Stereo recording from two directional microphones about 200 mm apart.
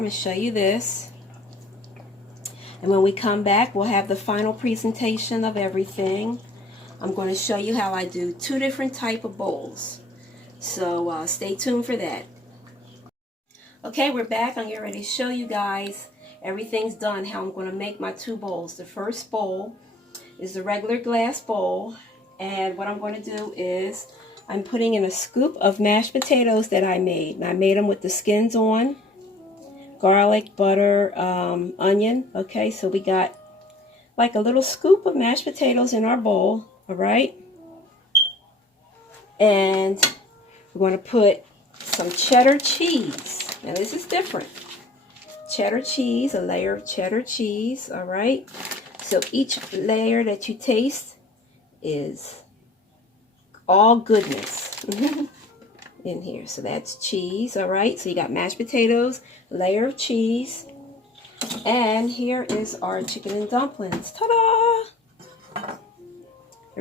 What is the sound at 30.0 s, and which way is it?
Speech, 35° left (ahead or behind).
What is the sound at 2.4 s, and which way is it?
Speech, 30° left (ahead or behind).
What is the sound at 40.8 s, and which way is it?
Speech, 35° left (ahead or behind).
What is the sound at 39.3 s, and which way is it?
Speech, 20° left (ahead or behind).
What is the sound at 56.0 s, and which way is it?
Speech, 35° left (ahead or behind).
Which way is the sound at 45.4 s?
30° left (ahead or behind).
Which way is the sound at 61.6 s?
20° left (ahead or behind).